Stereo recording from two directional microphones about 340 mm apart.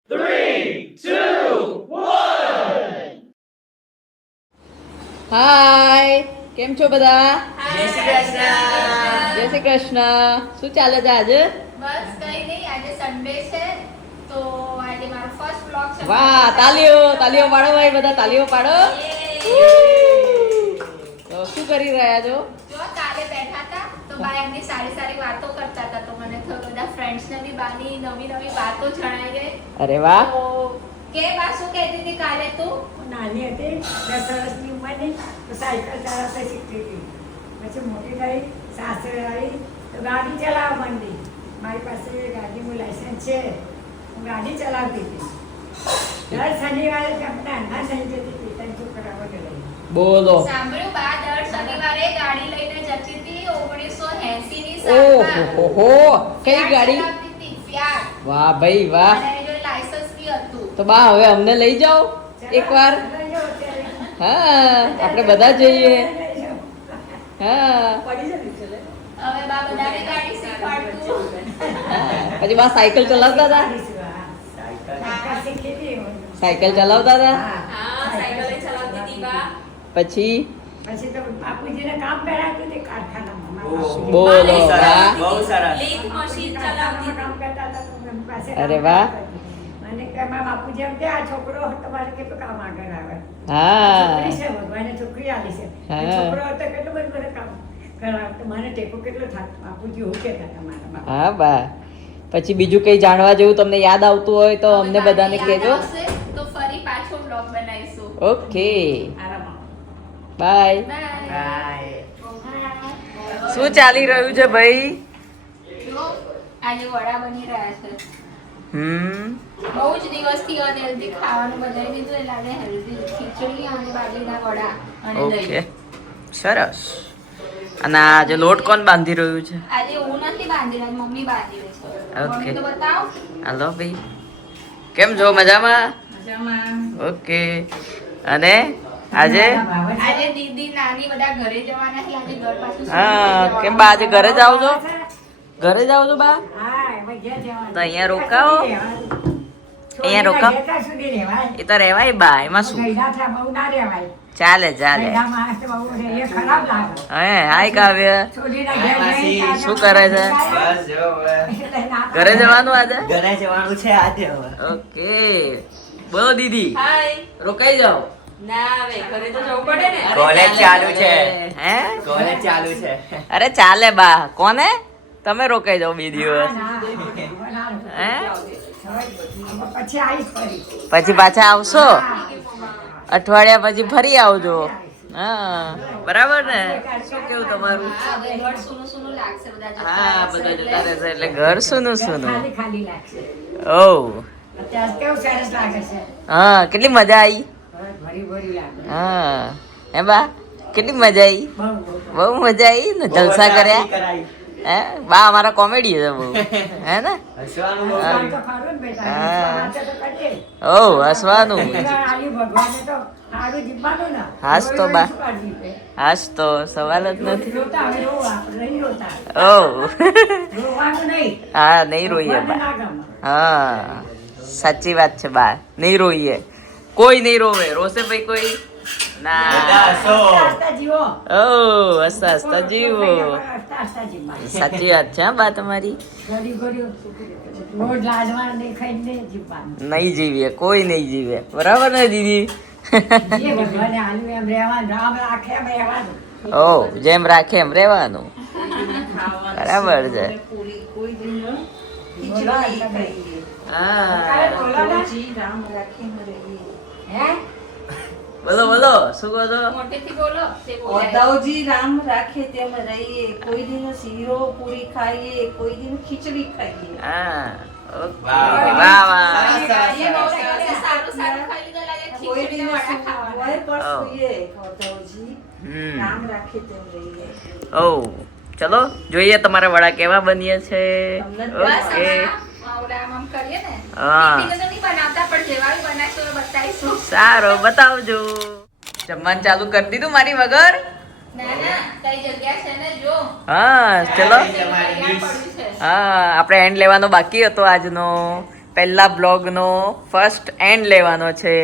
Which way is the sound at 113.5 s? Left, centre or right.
Centre.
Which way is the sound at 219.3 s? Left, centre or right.
Centre.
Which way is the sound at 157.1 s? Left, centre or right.
Centre.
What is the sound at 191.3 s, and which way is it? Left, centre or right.
Speech, centre.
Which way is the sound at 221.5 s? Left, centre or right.
Centre.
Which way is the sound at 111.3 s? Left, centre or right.
Centre.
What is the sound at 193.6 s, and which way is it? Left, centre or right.
A woman's voice, centre.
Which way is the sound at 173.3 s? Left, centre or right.
Centre.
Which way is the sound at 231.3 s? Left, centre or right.
Centre.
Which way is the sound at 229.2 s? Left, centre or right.
Centre.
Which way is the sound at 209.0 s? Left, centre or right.
Centre.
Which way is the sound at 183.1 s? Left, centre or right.
Centre.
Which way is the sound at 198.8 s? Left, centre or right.
Centre.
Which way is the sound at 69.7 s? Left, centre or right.
Centre.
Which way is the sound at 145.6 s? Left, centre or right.
Centre.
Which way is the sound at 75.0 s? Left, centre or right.
Centre.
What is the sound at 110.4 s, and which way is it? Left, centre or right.
A woman's voice, centre.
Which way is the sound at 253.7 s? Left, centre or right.
Centre.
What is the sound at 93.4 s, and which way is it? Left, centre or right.
A woman's voice, centre.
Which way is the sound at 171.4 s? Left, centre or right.
Centre.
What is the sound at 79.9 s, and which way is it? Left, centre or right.
A woman's voice, centre.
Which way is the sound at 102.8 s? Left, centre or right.
Right.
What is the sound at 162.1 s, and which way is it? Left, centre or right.
A woman's voice, centre.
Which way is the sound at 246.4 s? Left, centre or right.
Centre.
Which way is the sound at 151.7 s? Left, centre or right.
Centre.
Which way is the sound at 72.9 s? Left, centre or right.
Centre.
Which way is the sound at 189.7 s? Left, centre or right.
Centre.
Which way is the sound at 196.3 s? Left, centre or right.
Centre.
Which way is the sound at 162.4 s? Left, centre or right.
Centre.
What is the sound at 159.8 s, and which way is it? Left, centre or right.
A woman's voice, centre.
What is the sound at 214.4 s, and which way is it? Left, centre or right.
A woman's voice, centre.